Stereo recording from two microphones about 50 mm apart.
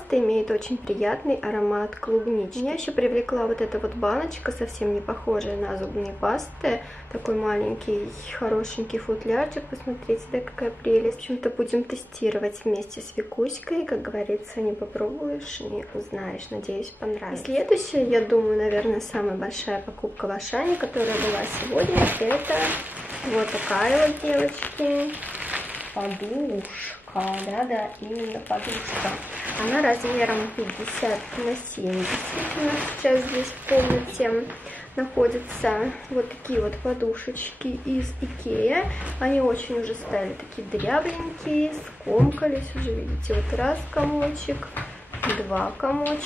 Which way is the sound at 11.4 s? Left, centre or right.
Centre.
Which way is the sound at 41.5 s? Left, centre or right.
Centre.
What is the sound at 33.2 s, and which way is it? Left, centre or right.
A woman's voice, right.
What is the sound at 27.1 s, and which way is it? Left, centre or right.
A woman's voice, right.